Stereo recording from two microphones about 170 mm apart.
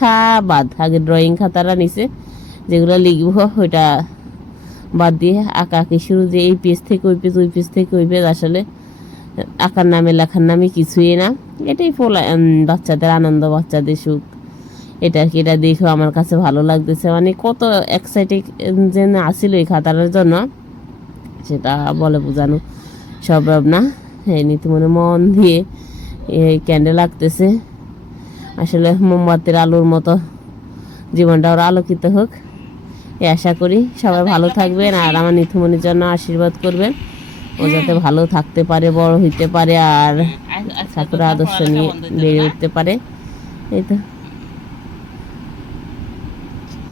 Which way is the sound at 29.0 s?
5° left (ahead or behind).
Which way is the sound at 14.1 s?
25° left (ahead or behind).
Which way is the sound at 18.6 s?
40° left (ahead or behind).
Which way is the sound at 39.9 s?
15° left (ahead or behind).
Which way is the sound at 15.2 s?
10° left (ahead or behind).